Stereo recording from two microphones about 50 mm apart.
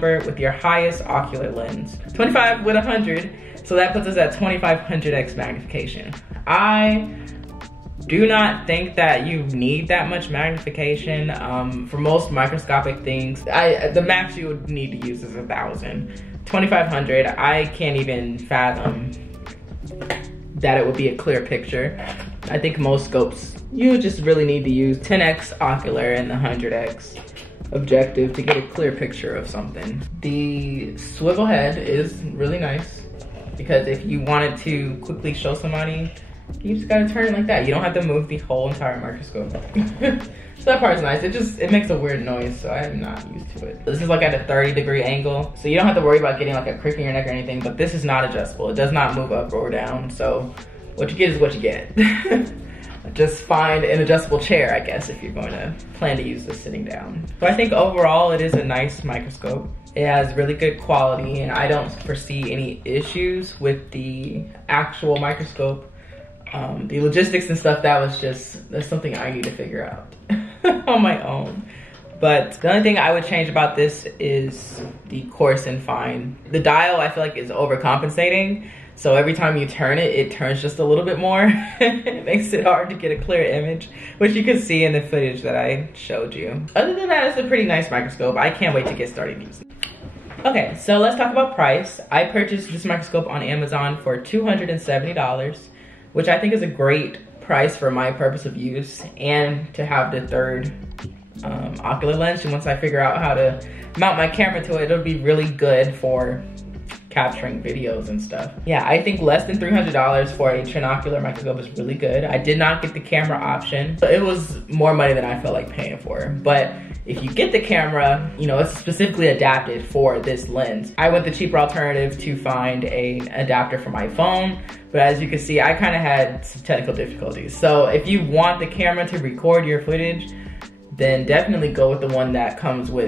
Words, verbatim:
with your highest ocular lens. twenty-five with one hundred, so that puts us at twenty-five hundred X magnification. I do not think that you need that much magnification. Um, for most microscopic things, I, the max you would need to use is a thousand. twenty-five hundred, I can't even fathom that it would be a clear picture. I think most scopes, you just really need to use ten X ocular and the one hundred X objective to get a clear picture of something. The swivel head is really nice because if you wanted to quickly show somebody, you just gotta turn it like that. You don't have to move the whole entire microscope. So that part's nice. It just, it makes a weird noise, so I'm not used to it. This is like at a thirty degree angle, so you don't have to worry about getting like a crick in your neck or anything, but this is not adjustable. It does not move up or down, so what you get is what you get. Just find an adjustable chair, I guess, if you're going to plan to use this sitting down. But I think overall it is a nice microscope. It has really good quality, and I don't foresee any issues with the actual microscope. Um, the logistics and stuff, that was just, that's something I need to figure out on my own. But the only thing I would change about this is the coarse and fine. The dial, I feel like, is overcompensating. So every time you turn it, it turns just a little bit more. It makes it hard to get a clear image, which you can see in the footage that I showed you. Other than that, it's a pretty nice microscope. I can't wait to get started using it. Okay, so let's talk about price. I purchased this microscope on Amazon for two hundred seventy dollars, which I think is a great price for my purpose of use and to have the third um, ocular lens. And once I figure out how to mount my camera to it, it'll be really good for capturing videos and stuff. Yeah, I think less than three hundred dollars for a trinocular microscope is really good. I did not get the camera option. It was more money than I felt like paying for. But if you get the camera, you know, it's specifically adapted for this lens. I went the cheaper alternative to find an adapter for my phone, but as you can see, I kind of had some technical difficulties. So if you want the camera to record your footage, then definitely go with the one that comes with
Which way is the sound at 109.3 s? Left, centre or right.
Left.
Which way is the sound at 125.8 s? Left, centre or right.
Centre.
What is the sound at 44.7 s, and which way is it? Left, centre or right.
Speech, centre.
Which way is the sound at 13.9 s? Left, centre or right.
Centre.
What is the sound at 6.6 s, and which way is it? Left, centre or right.
Speech, left.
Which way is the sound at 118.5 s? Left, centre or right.
Left.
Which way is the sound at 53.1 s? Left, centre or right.
Left.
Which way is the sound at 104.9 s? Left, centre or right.
Centre.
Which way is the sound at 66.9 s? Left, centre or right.
Left.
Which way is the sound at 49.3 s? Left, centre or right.
Left.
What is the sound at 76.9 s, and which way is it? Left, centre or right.
A woman's voice, left.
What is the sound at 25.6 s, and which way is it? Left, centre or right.
Speech, centre.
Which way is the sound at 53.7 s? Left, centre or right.
Left.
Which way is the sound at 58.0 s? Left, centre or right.
Centre.